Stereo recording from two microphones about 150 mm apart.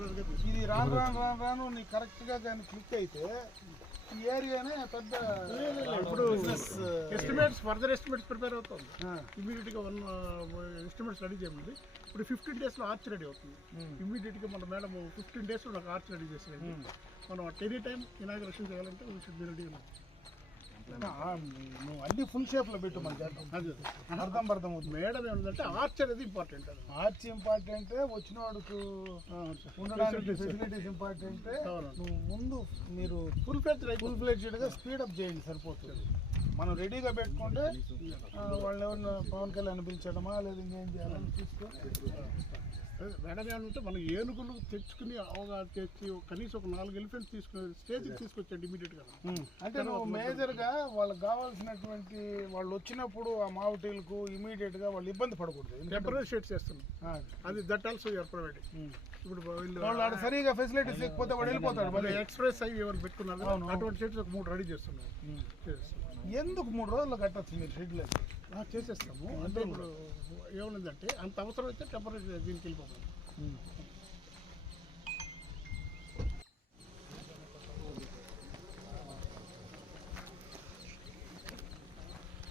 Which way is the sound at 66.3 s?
5° left (ahead or behind).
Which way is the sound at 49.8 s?
15° left (ahead or behind).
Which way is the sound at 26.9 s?
20° left (ahead or behind).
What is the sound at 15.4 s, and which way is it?
Speech, 5° right (ahead or behind).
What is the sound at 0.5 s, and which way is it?
Speech, 20° left (ahead or behind).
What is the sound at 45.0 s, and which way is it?
Speech, 10° right (ahead or behind).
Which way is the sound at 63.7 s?
10° right (ahead or behind).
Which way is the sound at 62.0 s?
10° right (ahead or behind).